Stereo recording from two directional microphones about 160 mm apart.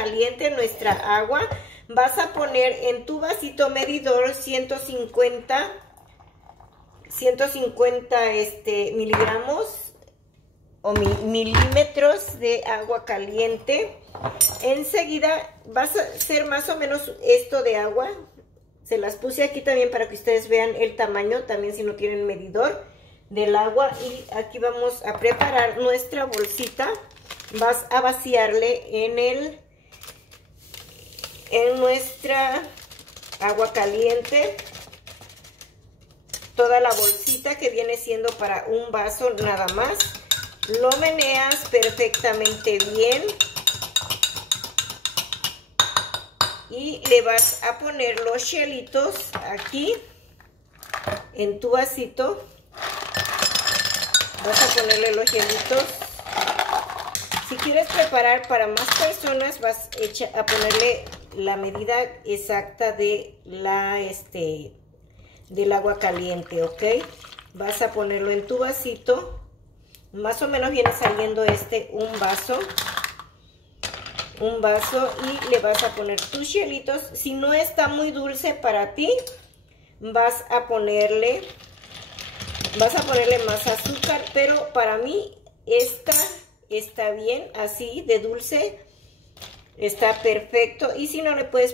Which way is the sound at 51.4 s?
40° left (ahead or behind).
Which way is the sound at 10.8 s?
5° right (ahead or behind).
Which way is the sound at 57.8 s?
35° left (ahead or behind).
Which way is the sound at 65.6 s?
30° left (ahead or behind).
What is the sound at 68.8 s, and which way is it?
A woman's voice, 30° left (ahead or behind).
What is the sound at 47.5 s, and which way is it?
A woman's voice, 40° left (ahead or behind).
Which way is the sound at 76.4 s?
35° left (ahead or behind).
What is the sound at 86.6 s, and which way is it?
A woman's voice, 35° left (ahead or behind).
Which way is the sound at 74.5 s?
35° left (ahead or behind).